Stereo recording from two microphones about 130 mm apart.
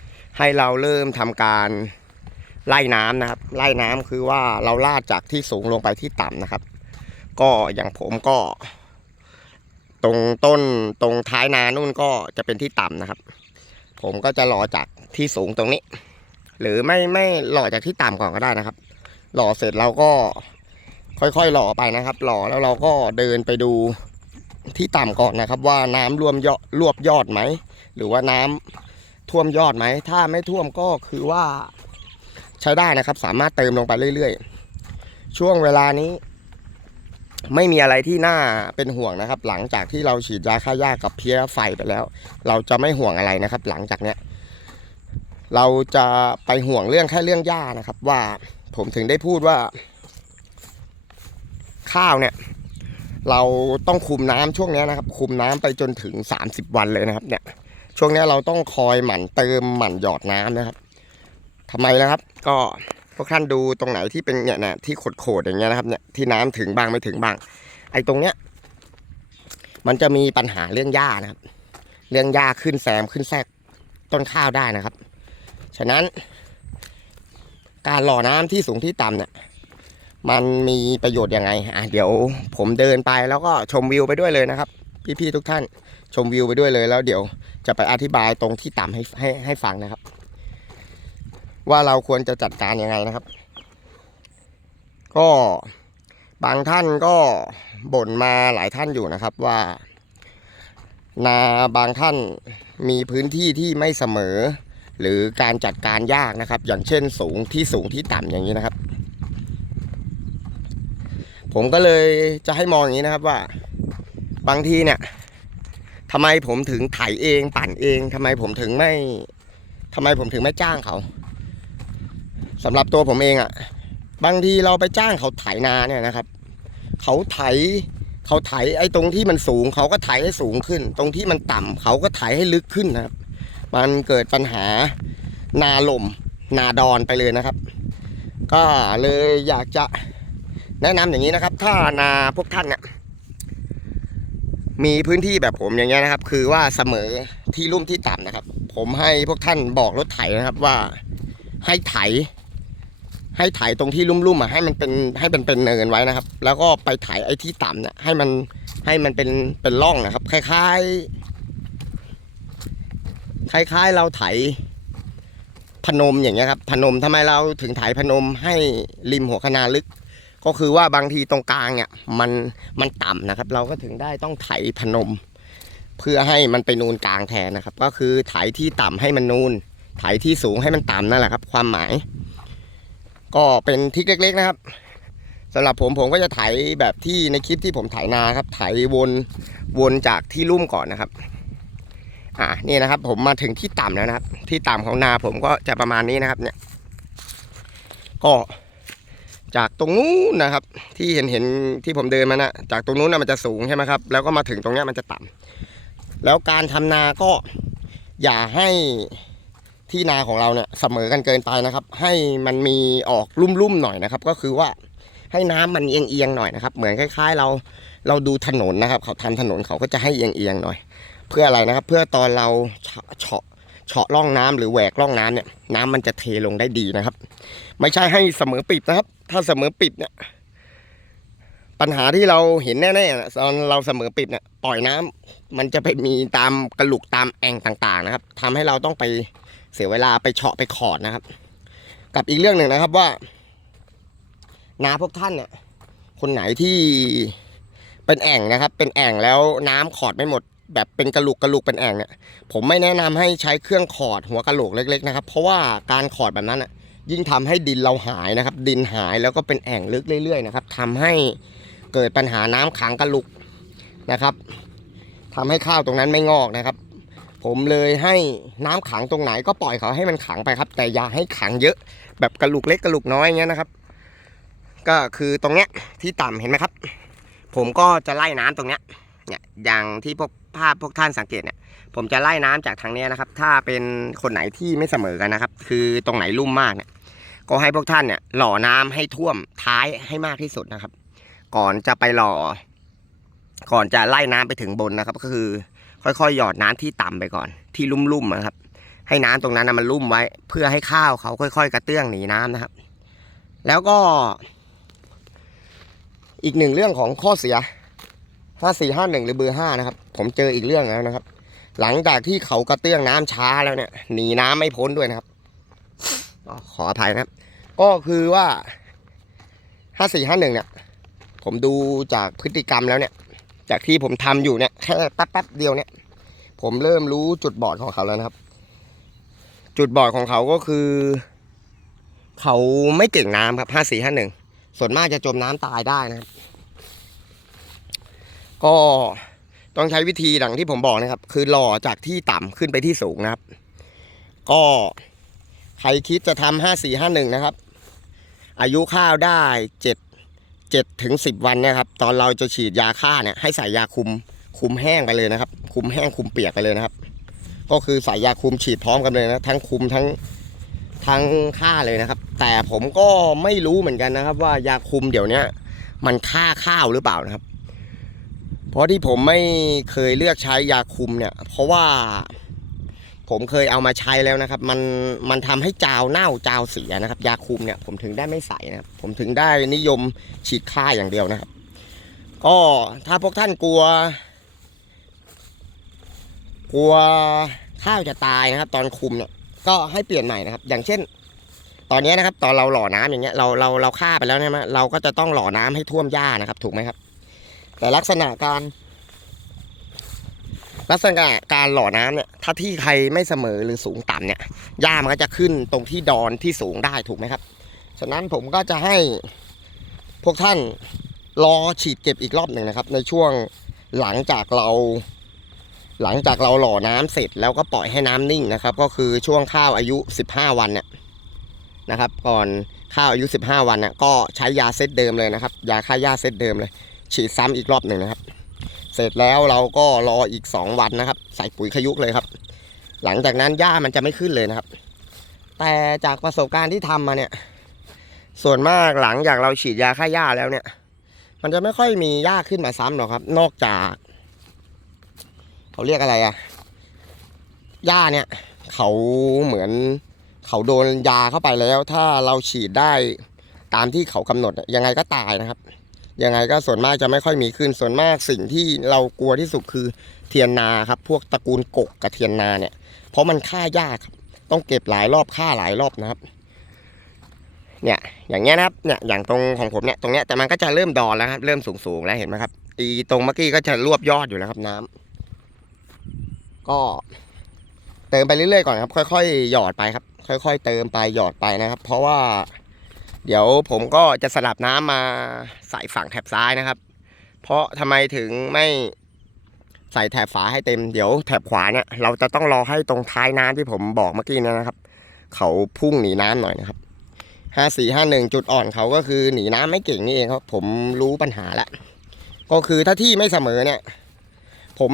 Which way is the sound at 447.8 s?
45° left (ahead or behind).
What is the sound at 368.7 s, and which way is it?
Speech, 50° left (ahead or behind).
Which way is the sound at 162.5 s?
30° left (ahead or behind).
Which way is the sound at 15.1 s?
5° right (ahead or behind).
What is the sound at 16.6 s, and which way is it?
Speech, 15° left (ahead or behind).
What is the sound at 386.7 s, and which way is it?
Speech, 60° left (ahead or behind).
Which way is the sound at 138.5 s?
45° left (ahead or behind).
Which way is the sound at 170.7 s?
25° left (ahead or behind).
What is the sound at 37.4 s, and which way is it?
Speech, 45° left (ahead or behind).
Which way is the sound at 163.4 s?
55° left (ahead or behind).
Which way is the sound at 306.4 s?
40° left (ahead or behind).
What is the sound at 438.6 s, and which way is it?
Speech, 25° left (ahead or behind).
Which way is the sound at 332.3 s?
55° right (ahead or behind).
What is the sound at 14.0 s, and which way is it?
Speech, 40° left (ahead or behind).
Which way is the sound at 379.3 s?
45° left (ahead or behind).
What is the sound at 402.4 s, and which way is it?
Speech, 5° right (ahead or behind).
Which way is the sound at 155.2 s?
40° left (ahead or behind).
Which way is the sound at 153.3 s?
40° left (ahead or behind).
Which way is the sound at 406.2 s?
10° left (ahead or behind).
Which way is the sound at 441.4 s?
45° left (ahead or behind).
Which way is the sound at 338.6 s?
35° left (ahead or behind).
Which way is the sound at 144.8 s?
Centre (ahead or behind).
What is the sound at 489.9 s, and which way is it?
Speech, 45° left (ahead or behind).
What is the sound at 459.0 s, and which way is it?
Speech, 65° left (ahead or behind).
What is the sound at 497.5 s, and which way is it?
Speech, 60° left (ahead or behind).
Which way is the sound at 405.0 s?
30° left (ahead or behind).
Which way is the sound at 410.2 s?
45° left (ahead or behind).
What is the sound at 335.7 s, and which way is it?
Speech, 35° left (ahead or behind).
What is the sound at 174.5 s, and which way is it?
Speech, 45° left (ahead or behind).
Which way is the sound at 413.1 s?
45° left (ahead or behind).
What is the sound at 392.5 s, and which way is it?
Speech, 30° left (ahead or behind).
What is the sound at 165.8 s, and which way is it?
Speech, 60° left (ahead or behind).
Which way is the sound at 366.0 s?
45° left (ahead or behind).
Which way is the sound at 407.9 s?
35° left (ahead or behind).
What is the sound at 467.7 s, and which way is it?
Speech, 15° left (ahead or behind).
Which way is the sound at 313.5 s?
20° left (ahead or behind).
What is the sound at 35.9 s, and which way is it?
Speech, 55° left (ahead or behind).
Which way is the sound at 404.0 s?
Centre (ahead or behind).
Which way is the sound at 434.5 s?
40° left (ahead or behind).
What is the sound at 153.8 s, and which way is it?
Speech, 50° left (ahead or behind).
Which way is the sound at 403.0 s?
25° right (ahead or behind).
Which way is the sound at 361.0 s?
75° left (ahead or behind).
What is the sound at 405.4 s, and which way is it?
Speech, 50° left (ahead or behind).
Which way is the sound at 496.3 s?
50° left (ahead or behind).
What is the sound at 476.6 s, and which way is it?
Speech, 40° left (ahead or behind).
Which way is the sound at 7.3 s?
Centre (ahead or behind).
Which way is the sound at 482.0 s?
40° left (ahead or behind).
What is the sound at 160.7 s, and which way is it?
Speech, 50° left (ahead or behind).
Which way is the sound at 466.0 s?
40° left (ahead or behind).